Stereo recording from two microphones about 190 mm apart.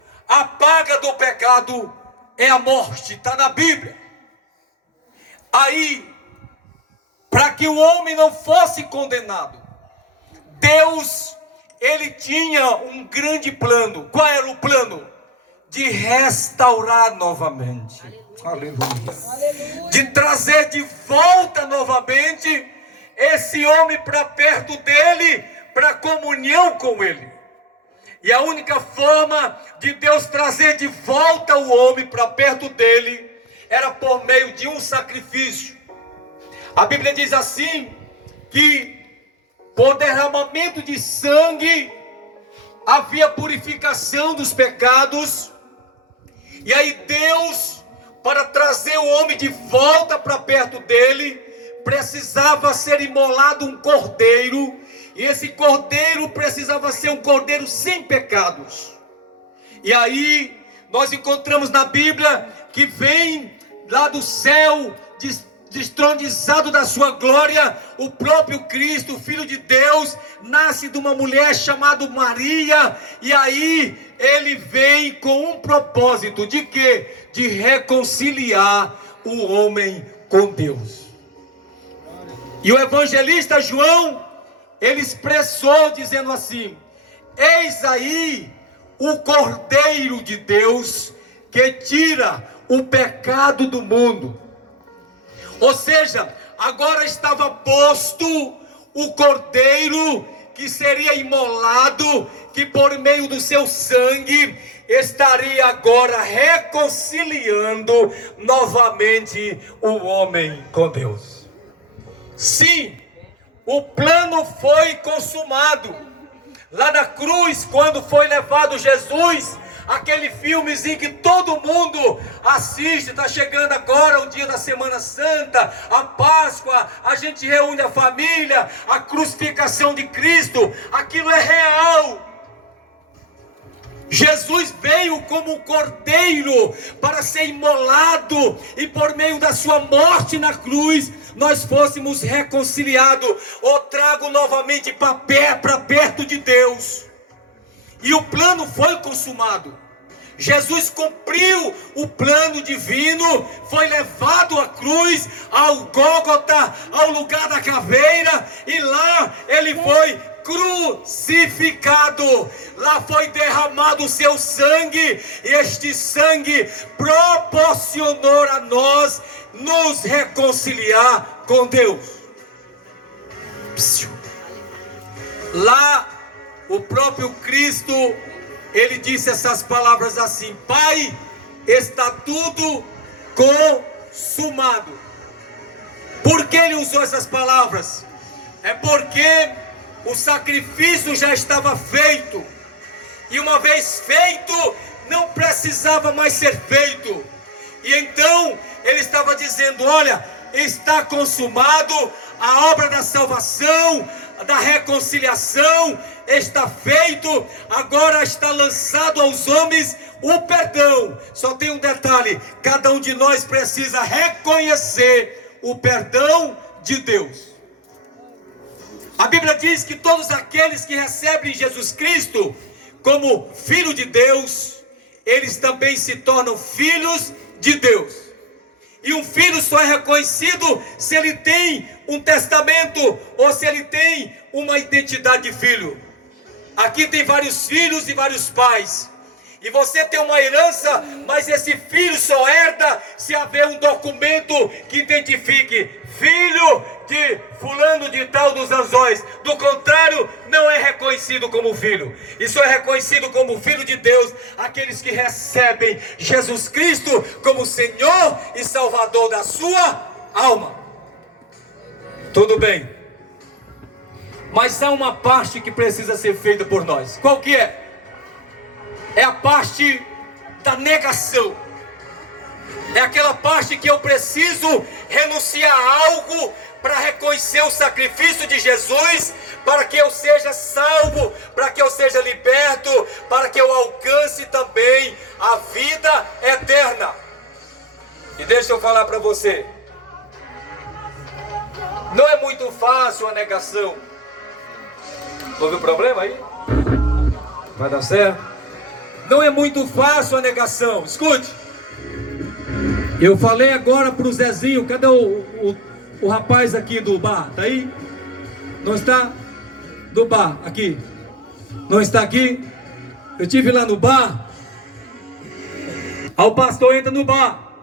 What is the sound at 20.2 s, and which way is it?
Music, 30° left (ahead or behind).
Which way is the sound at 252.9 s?
30° left (ahead or behind).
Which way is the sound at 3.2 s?
55° left (ahead or behind).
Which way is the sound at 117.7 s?
35° right (ahead or behind).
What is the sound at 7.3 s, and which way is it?
A man's voice, 40° left (ahead or behind).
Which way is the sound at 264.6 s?
35° left (ahead or behind).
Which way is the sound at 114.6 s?
55° right (ahead or behind).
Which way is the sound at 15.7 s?
40° left (ahead or behind).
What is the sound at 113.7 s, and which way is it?
A woman's voice, 25° right (ahead or behind).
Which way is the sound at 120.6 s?
55° left (ahead or behind).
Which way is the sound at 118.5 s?
10° right (ahead or behind).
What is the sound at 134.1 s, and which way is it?
Speech, 50° left (ahead or behind).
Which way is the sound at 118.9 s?
10° left (ahead or behind).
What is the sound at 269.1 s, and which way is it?
A man's voice, 40° left (ahead or behind).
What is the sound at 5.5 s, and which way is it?
A man's voice, 50° left (ahead or behind).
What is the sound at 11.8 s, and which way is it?
A man's voice, 40° left (ahead or behind).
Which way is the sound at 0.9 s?
60° left (ahead or behind).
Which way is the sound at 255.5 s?
45° left (ahead or behind).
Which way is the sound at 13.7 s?
40° left (ahead or behind).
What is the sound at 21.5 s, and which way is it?
Speech, 60° left (ahead or behind).